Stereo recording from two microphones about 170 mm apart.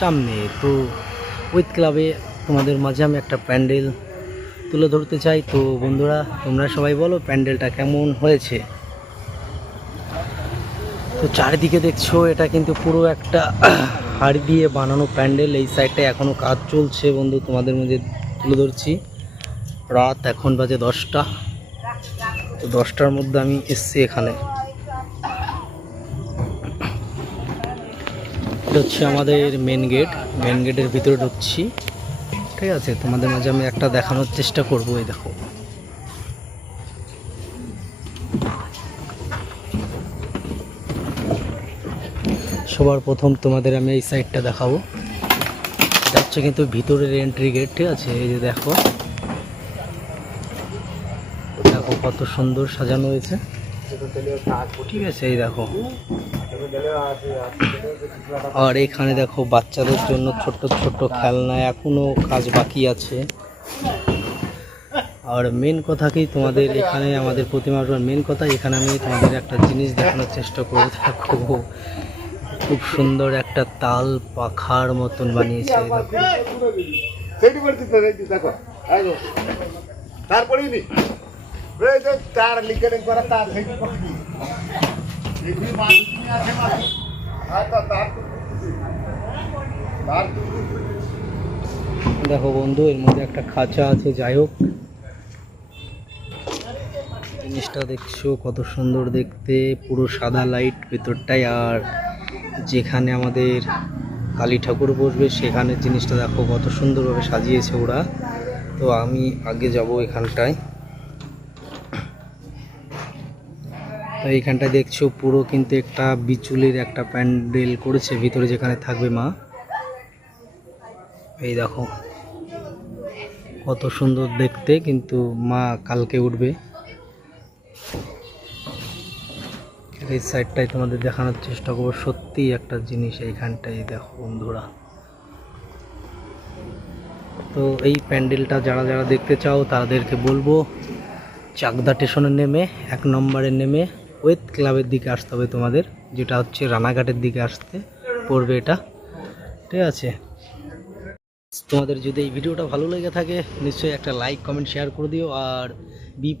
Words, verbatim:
সামনে। তো উইথ ক্লাবে তোমাদের মাঝে আমি একটা প্যান্ডেল তুলে ধরতে চাই। তো বন্ধুরা তোমরা সবাই বলো প্যান্ডেলটা কেমন হয়েছে। তো চারিদিকে দেখছো এটা কিন্তু পুরো একটা হাড় দিয়ে বানানো প্যান্ডেল। এই সাইডটায় এখনও কাজ চলছে বন্ধু, তোমাদের মধ্যে তুলে ধরছি। রাত এখন বাজে দশটা। তো দশটার মধ্যে আমি এসছি এখানে। এটা হচ্ছে আমাদের মেন গেট, মেন গেটের ভিতরে ঢুকছি। ঠিক আছে, তোমাদের মাঝে আমি একটা দেখানোর চেষ্টা করবো। এই দেখো সবার প্রথম তোমাদের আমি এই সাইডটা দেখাবো। এটা হচ্ছে কিন্তু ভিতরের এন্ট্রি গেট। ঠিক আছে, এই যে দেখো দেখো কত সুন্দর সাজানো হয়েছে। ঠিক আছে, এই দেখো। আর এখানে দেখো বাচ্চাদের জন্য ছোট্ট ছোট্ট খেলনা, এখনো কাজ বাকি আছে। আর মেন কথা কি তোমাদের এখানে আমাদের প্রতিমার মেন কথা এখানে আমি তোমাদের একটা জিনিস দেখানোর চেষ্টা করে থাকবো। খুব সুন্দর একটা তাল পাখার মতন বানিয়েছে। দেখো বন্ধু এর মধ্যে একটা খাঁচা আছে। যাই হোক জিনিসটা দেখছো কত সুন্দর দেখতে, পুরো সাদা লাইট ভেতরটাই। আর যেখানে আমাদের কালী ঠাকুর বসবে সেখানে জিনিসটা দেখো কত সুন্দরভাবে সাজিয়েছে ওরা। তো আমি আগে যাব এখানটায়। তো এইখানটায় দেখছো পুরো কিন্তু একটা বিচুলির একটা প্যান্ডেল করেছে ভিতরে, যেখানে থাকবে মা। এই দেখো কত সুন্দর দেখতে, কিন্তু মা কালকে উঠবে। এই সাইডটাই তোমাদের দেখানোর চেষ্টা করবো। সত্যি একটা জিনিস এইখানটাই দেখো বন্ধুরা। তো এই প্যান্ডেলটা যারা যারা দেখতে চাও তাদেরকে বলবো চাকদা স্টেশনে নেমে এক নম্বরে নেমে উইথ ক্লাবের দিকে আসতে হবে তোমাদের, যেটা হচ্ছে রানাঘাটের দিকে আসতে পড়বে এটা। ঠিক আছে, তোমাদের যদি এই ভিডিওটা ভালো লেগে থাকে নিশ্চয়ই একটা লাইক কমেন্ট শেয়ার করে দিও। আর বি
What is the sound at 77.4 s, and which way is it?
Speech, 50° left (ahead or behind).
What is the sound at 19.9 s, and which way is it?
Speech, centre (ahead or behind).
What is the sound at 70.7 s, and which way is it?
Speech, 40° left (ahead or behind).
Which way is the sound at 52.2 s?
Centre (ahead or behind).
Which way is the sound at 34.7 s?
10° left (ahead or behind).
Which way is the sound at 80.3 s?
15° left (ahead or behind).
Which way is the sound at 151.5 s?
Centre (ahead or behind).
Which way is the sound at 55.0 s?
5° left (ahead or behind).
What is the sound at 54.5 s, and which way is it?
Speech, 20° right (ahead or behind).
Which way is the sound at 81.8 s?
15° right (ahead or behind).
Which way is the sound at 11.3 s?
5° left (ahead or behind).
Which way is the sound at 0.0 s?
Centre (ahead or behind).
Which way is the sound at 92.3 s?
5° right (ahead or behind).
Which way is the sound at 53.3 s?
15° right (ahead or behind).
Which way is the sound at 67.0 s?
Centre (ahead or behind).